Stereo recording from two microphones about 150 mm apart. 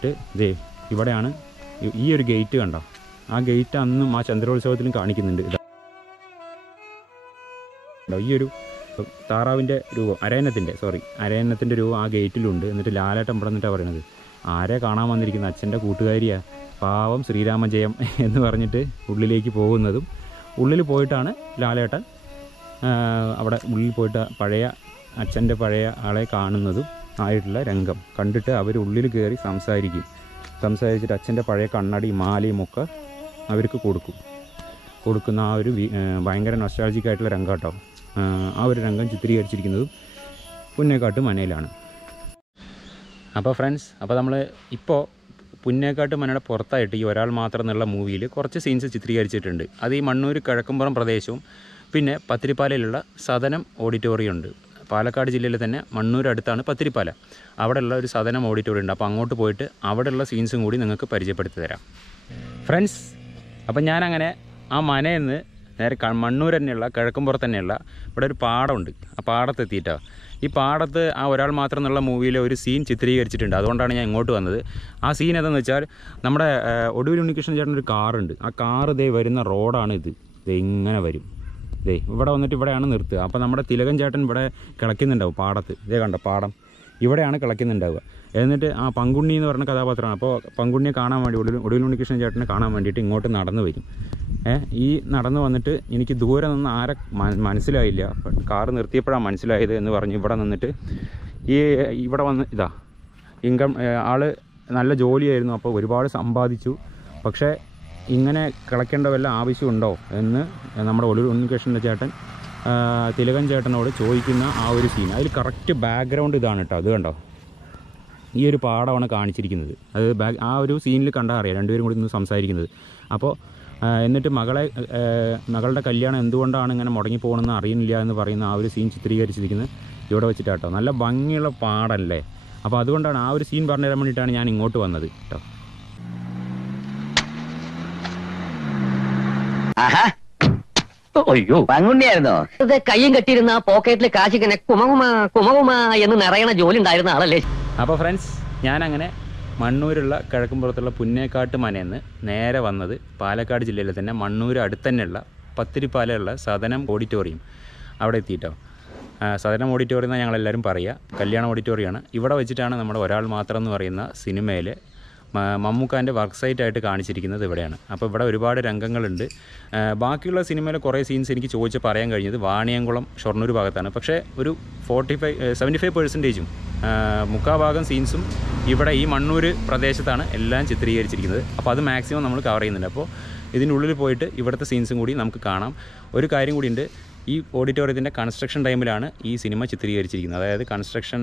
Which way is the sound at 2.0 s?
25° right (ahead or behind).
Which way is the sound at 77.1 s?
25° right (ahead or behind).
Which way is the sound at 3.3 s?
25° right (ahead or behind).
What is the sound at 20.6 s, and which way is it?
Speech, 30° right (ahead or behind).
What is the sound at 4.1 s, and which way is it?
Speech, 25° right (ahead or behind).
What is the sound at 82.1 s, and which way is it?
Speech, 35° right (ahead or behind).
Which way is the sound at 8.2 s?
30° right (ahead or behind).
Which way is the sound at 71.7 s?
Centre (ahead or behind).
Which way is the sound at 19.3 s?
20° left (ahead or behind).